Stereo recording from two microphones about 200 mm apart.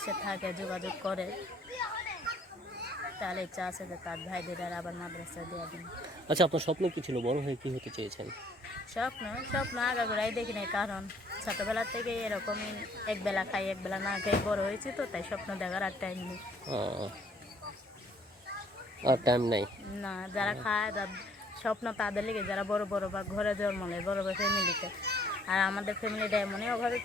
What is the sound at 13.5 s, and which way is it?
Speech, centre (ahead or behind).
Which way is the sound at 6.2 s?
25° right (ahead or behind).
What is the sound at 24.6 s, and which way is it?
A child's voice, 55° right (ahead or behind).